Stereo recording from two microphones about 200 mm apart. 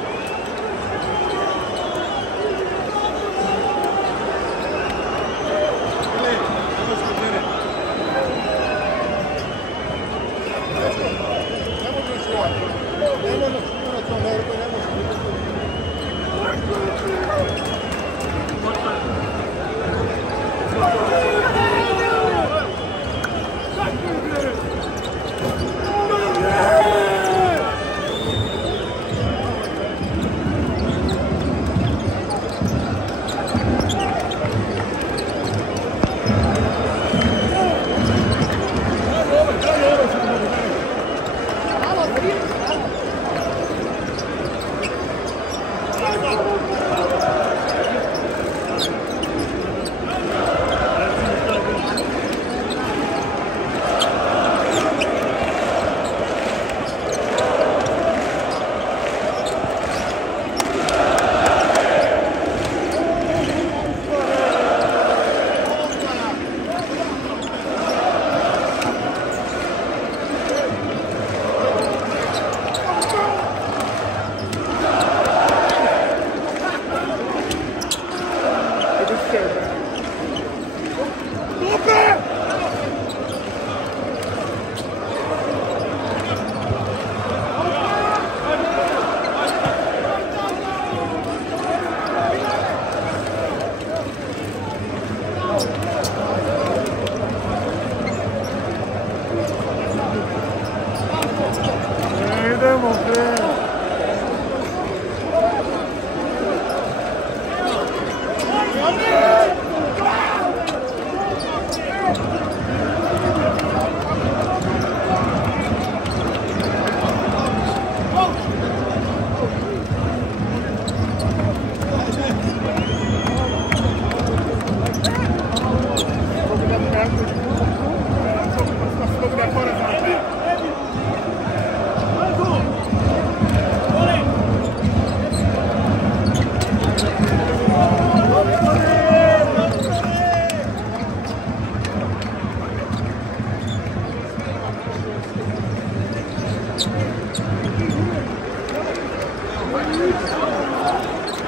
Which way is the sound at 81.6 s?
55° right (ahead or behind).